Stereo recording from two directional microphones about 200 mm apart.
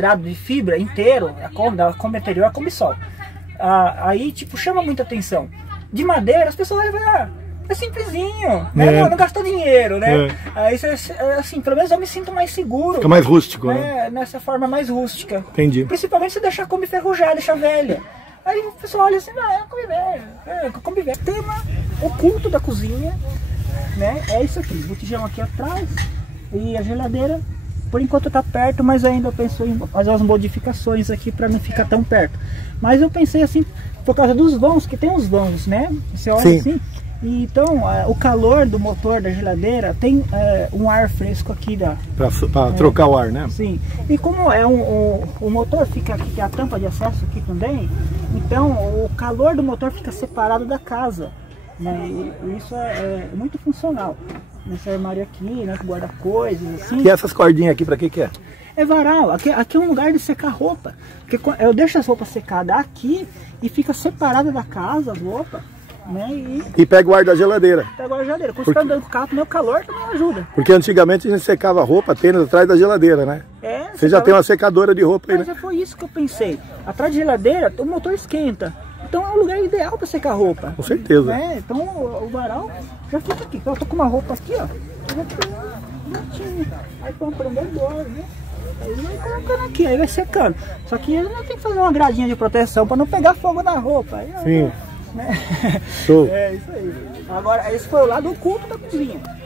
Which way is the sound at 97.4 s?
25° right (ahead or behind).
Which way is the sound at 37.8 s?
40° right (ahead or behind).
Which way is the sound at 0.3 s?
Centre (ahead or behind).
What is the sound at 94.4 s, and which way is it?
Speech, 15° right (ahead or behind).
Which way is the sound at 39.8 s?
40° right (ahead or behind).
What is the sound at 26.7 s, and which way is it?
Speech, 5° right (ahead or behind).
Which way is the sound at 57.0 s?
15° right (ahead or behind).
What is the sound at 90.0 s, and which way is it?
Speech, 40° right (ahead or behind).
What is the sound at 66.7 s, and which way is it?
Speech, 15° right (ahead or behind).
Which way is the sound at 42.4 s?
10° right (ahead or behind).